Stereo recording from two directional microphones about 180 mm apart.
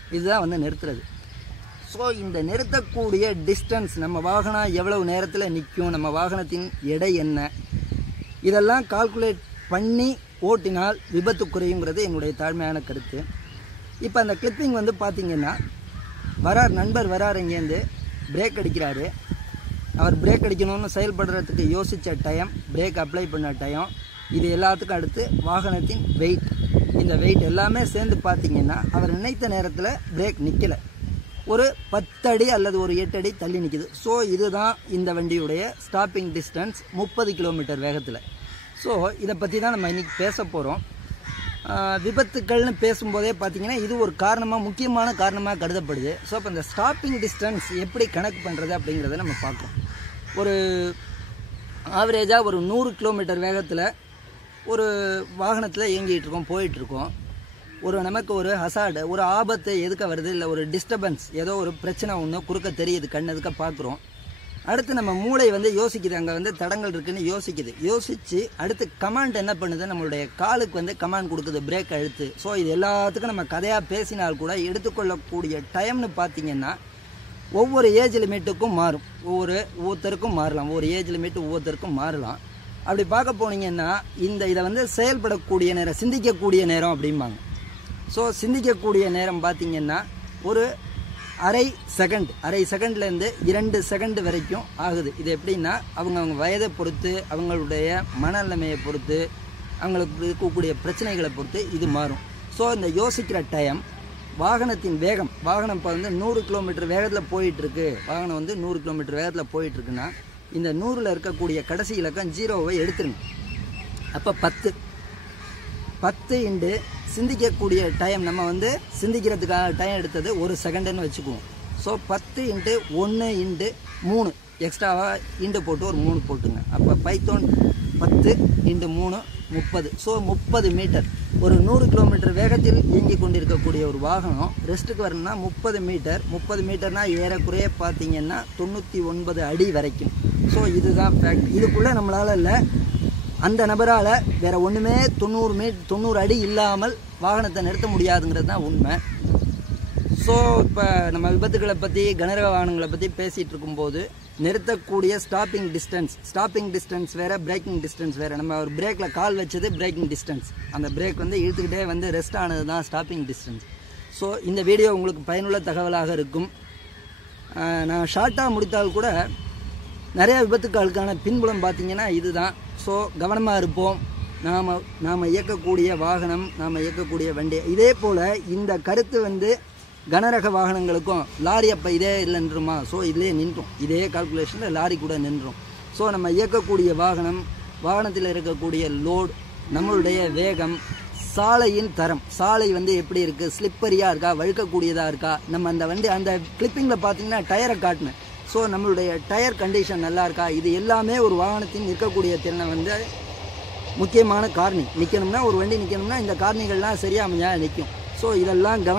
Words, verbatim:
இதுதான் வந்து நிறுத்துறது. ஸோ இந்த நிறுத்தக்கூடிய டிஸ்டன்ஸ், நம்ம வாகனம் எவ்வளவு நேரத்தில் நிற்கும், நம்ம வாகனத்தின் எடை என்ன, இதெல்லாம் கால்குலேட் பண்ணி ஓட்டினால் விபத்து குறையுங்கிறது என்னுடைய தாழ்மையான கருத்து. இப்போ அந்த கிளிப்பிங் வந்து பார்த்திங்கன்னா, வரார் நண்பர் வரார், இங்கேருந்து பிரேக் அடிக்கிறாரு. அவர் பிரேக் அடிக்கணும்னு செயல்படுறதுக்கு யோசித்த டைம், பிரேக் அப்ளை பண்ண டைம், இது எல்லாத்துக்கும் அடுத்து வாகனத்தின் வெயிட், இந்த வெயிட் எல்லாமே சேர்ந்து பார்த்திங்கன்னா அவர் நினைத்த நேரத்தில் பிரேக் நிற்கலை, ஒரு பத்து அடி அல்லது ஒரு எட்டு அடி தள்ளி நிற்கிது. ஸோ இதுதான் இந்த வண்டியுடைய ஸ்டாப்பிங் டிஸ்டன்ஸ் முப்பது கிலோமீட்டர் வேகத்தில். ஸோ இதை பற்றி தான் நம்ம இன்றைக்கி பேச போகிறோம். விபத்துக்கள்னு பேசும்போதே பார்த்திங்கன்னா இது ஒரு காரணமாக, முக்கியமான காரணமாக கருதப்படுது. ஸோ இப்போ இந்த ஸ்டாப்பிங் டிஸ்டன்ஸ் எப்படி கணக்கு பண்ணுறது அப்படிங்கிறத நம்ம பார்க்கணும். ஒரு ஆவரேஜாக ஒரு நூறு கிலோமீட்டர் வேகத்தில் ஒரு வாகனத்தில் இயங்கிகிட்டு இருக்கோம், போயிட்டுருக்கோம். ஒரு நமக்கு ஒரு ஹசார்டு, ஒரு ஆபத்து எதுக்க வருது, இல்லை ஒரு டிஸ்டர்பன்ஸ், ஏதோ ஒரு பிரச்சனை ஒன்று குறுக்க தெரியுது, கண் எதுக்க பார்க்குறோம். அடுத்து நம்ம மூளை வந்து யோசிக்குது, அங்கே வந்து தடங்கள் இருக்குதுன்னு யோசிக்குது. யோசித்து அடுத்து கமாண்ட் என்ன பண்ணுது, நம்மளுடைய காலுக்கு வந்து கமாண்ட் கொடுக்குது, பிரேக் அழுத்து. ஸோ இது எல்லாத்துக்கும் நம்ம கதையாக பேசினால் கூட எடுத்துக்கொள்ளக்கூடிய டைம்னு பார்த்திங்கன்னா ஒவ்வொரு ஏஜ் லிமிட்டுக்கும் மாறும், ஒவ்வொரு ஒவ்வொருத்தருக்கும் மாறலாம், ஒவ்வொரு ஏஜ் லிமிட்டு ஒவ்வொருத்தருக்கும் மாறலாம். அப்படி பார்க்க போனீங்கன்னா இந்த இதை வந்து செயல்படக்கூடிய நேரம், சிந்திக்கக்கூடிய நேரம் அப்படிம்பாங்க. ஸோ சிந்திக்கக்கூடிய நேரம் பார்த்திங்கன்னா ஒரு அரை செகண்ட், அரை செகண்ட்லேருந்து இரண்டு செகண்ட் வரைக்கும் ஆகுது. இது எப்படின்னா அவங்க அவங்க வயதை பொறுத்து, அவங்களுடைய மனநிலைமையை பொறுத்து, அவங்களுக்கு இருக்கக்கூடிய பிரச்சனைகளை பொறுத்து இது மாறும். ஸோ இந்த யோசிக்கிற டைம், வாகனத்தின் வேகம், வாகனம் இப்போ வந்து நூறு கிலோமீட்டர் வேகத்தில் போயிட்டுருக்கு, வாகனம் வந்து நூறு கிலோமீட்டர் வேகத்தில் போயிட்டுருக்குன்னா இந்த நூறில் இருக்கக்கூடிய கடைசி இலக்கம் ஜீரோவை எடுத்துருங்க. அப்போ பத்து பத்து இண்டு சிந்திக்கக்கூடிய டைம், நம்ம வந்து சிந்திக்கிறதுக்காக டைம் எடுத்தது ஒரு செகண்டுன்னு வச்சுக்குவோம். ஸோ பத்து இன்ட்டு ஒன்று இன்ட்டு மூணு, எக்ஸ்ட்ராவாக இண்டு போட்டு ஒரு மூணு போட்டுங்க. அப்போ பைத்தோன் பத்து இன்ட்டு மூணு முப்பது. ஸோ முப்பது மீட்டர். ஒரு நூறு கிலோமீட்டர் வேகத்தில் இயங்கி கொண்டிருக்கக்கூடிய ஒரு வாகனம் ரெஸ்ட்டுக்கு வரணும்னா முப்பது மீட்டர், முப்பது மீட்டர்னால் ஏறக்குறைய பார்த்திங்கன்னா தொண்ணூற்றி ஒன்பது அடி வரைக்கும். ஸோ இதுதான் ஃபேக்ட். இதுக்குள்ளே நம்மளால் இல்லை, அந்த நபரால் வேறு ஒன்றுமே தொண்ணூறு மீ தொண்ணூறு அடி இல்லாமல் வாகனத்தை நிறுத்த முடியாதுங்கிறது தான் உண்மை. ஸோ இப்போ நம்ம விபத்துகளை பற்றி, கனரக வாகனங்களை பற்றி பேசிகிட்டு இருக்கும்போது நிறுத்தக்கூடிய ஸ்டாப்பிங் டிஸ்டன்ஸ், ஸ்டாப்பிங் டிஸ்டன்ஸ் வேறு, பிரேக்கிங் டிஸ்டன்ஸ் வேறு. நம்ம ஒரு பிரேக்கில் கால் வச்சது பிரேக்கிங் டிஸ்டன்ஸ், அந்த பிரேக் வந்து இழுத்துக்கிட்டே வந்து ரெஸ்ட் ஆனது தான் ஸ்டாப்பிங் டிஸ்டன்ஸ். ஸோ இந்த வீடியோ உங்களுக்கு பயனுள்ள தகவலாக இருக்கும். நான் ஷார்ட்டாக முடித்தால் கூட நிறையா விபத்துக்களுக்கான பின்புலம் பார்த்திங்கன்னா இதுதான். ஸோ கவனமாக இருப்போம். நாம் நாம் இயக்கக்கூடிய வாகனம், நாம் இயக்கக்கூடிய வண்டி. இதே போல் இந்த கருத்து வந்து கனரக வாகனங்களுக்கும், லாரி அப்போ இதே இல்லை நின்றுமா, ஸோ இதிலே நின்றோம், இதே கால்குலேஷனில் லாரி கூட நின்றோம். ஸோ நம்ம இயக்கக்கூடிய வாகனம், வாகனத்தில் இருக்கக்கூடிய லோட், நம்மளுடைய வேகம், சாலையின் தரம், சாலை வந்து எப்படி இருக்குது, ஸ்லிப்பரியாக இருக்கா, வழுக்கக்கூடியதாக இருக்கா, நம்ம அந்த வண்டி அந்த கிளிப்பிங்கில் பார்த்திங்கன்னா டயரை காட்டினேன். ஸோ நம்மளுடைய டயர் கண்டிஷன் நல்லா இருக்கா, இது எல்லாமே ஒரு வாகனத்தின் நிற்கக்கூடிய திறனை வந்து முக்கியமான காரணி. நிற்கணும்னா ஒரு வண்டி நிற்கணும்னா இந்த காரணிகள்லாம் சரியாக அமைஞ்சா நிற்கும். ஸோ இதெல்லாம் கவனம்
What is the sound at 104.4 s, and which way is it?
Speech, 20° right (ahead or behind).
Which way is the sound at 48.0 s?
35° right (ahead or behind).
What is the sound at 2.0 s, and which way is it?
Speech, 30° right (ahead or behind).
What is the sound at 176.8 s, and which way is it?
Speech, 35° right (ahead or behind).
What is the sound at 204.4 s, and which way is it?
Speech, 20° right (ahead or behind).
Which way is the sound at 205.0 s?
35° right (ahead or behind).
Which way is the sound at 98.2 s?
20° right (ahead or behind).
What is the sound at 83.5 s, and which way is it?
Speech, 30° right (ahead or behind).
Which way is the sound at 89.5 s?
35° right (ahead or behind).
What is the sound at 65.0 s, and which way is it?
Speech, 35° right (ahead or behind).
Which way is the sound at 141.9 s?
20° right (ahead or behind).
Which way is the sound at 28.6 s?
20° right (ahead or behind).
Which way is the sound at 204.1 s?
30° right (ahead or behind).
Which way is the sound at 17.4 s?
35° right (ahead or behind).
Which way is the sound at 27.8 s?
35° right (ahead or behind).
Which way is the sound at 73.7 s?
35° right (ahead or behind).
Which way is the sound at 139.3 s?
30° right (ahead or behind).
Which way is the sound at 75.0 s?
20° right (ahead or behind).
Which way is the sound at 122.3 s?
35° right (ahead or behind).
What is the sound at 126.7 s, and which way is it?
Speech, 20° right (ahead or behind).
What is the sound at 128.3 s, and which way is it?
Speech, 30° right (ahead or behind).